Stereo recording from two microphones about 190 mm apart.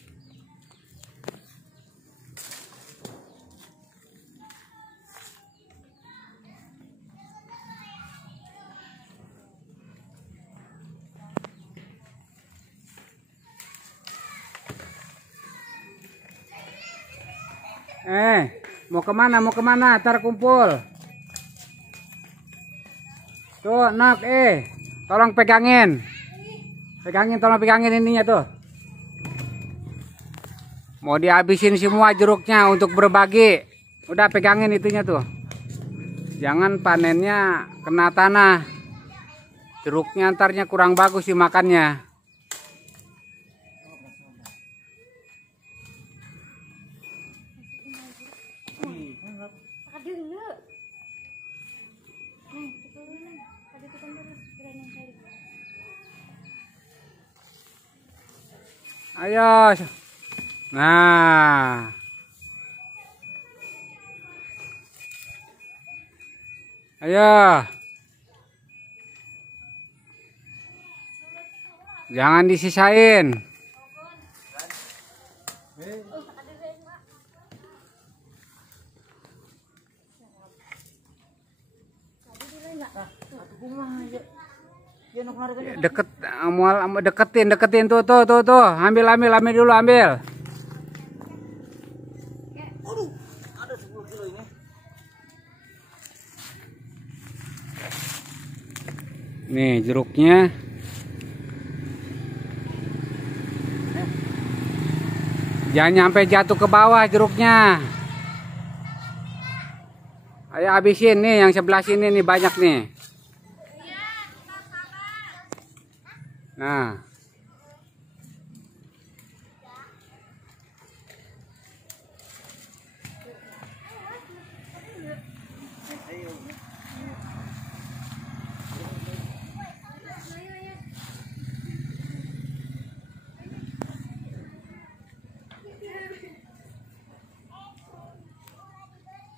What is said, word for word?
Eh, mau kemana? Mau kemana? Ntar kumpul. Tuh, nak, eh, tolong pegangin, pegangin, tolong pegangin ininya tuh. Mau dihabisin semua jeruknya untuk berbagi. Udah pegangin itunya tuh. Jangan panennya kena tanah. Jeruknya antarnya kurang bagus dimakannya. Ayo, nah, ayo, jangan disisain. Deket, mau deketin, deketin tuh, tuh, tuh, tuh, ambil, ambil, ambil dulu, ambil. Aduh, ada sepuluh kilo ini. Nih jeruknya. Jangan nyampe jatuh ke bawah jeruknya. Ayo habisin nih, yang sebelah sini nih banyak nih. Nah,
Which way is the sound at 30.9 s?
Centre (ahead or behind).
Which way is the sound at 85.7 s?
Centre (ahead or behind).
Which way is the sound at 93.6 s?
15° right (ahead or behind).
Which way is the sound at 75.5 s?
15° right (ahead or behind).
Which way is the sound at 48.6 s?
25° right (ahead or behind).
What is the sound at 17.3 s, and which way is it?
Children playing, 55° right (ahead or behind).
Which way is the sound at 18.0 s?
15° right (ahead or behind).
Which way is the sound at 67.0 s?
Centre (ahead or behind).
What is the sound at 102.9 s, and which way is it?
Vehicle, 50° right (ahead or behind).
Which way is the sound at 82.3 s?
25° right (ahead or behind).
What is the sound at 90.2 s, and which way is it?
Purr, 15° right (ahead or behind).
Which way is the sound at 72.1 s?
Centre (ahead or behind).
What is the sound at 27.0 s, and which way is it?
Speech, 15° right (ahead or behind).